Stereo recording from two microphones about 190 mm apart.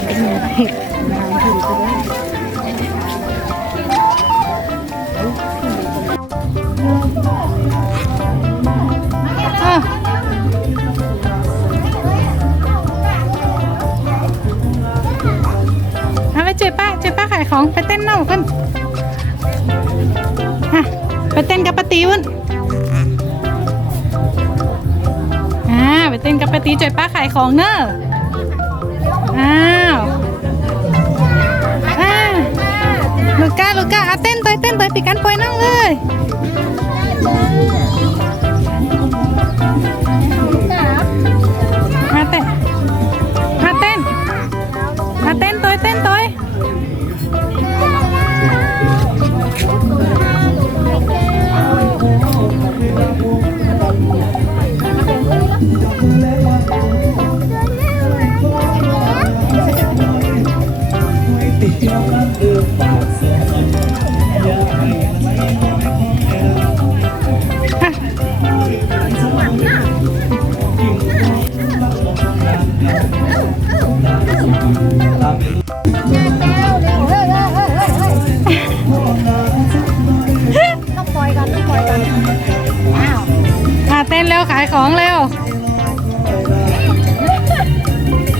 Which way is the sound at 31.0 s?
Centre (ahead or behind).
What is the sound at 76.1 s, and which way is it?
Music, 5° right (ahead or behind).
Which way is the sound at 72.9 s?
55° right (ahead or behind).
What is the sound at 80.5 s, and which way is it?
Music, centre (ahead or behind).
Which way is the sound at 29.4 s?
5° right (ahead or behind).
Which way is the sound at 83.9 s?
Centre (ahead or behind).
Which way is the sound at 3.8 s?
Centre (ahead or behind).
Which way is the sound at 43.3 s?
5° right (ahead or behind).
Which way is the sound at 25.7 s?
5° right (ahead or behind).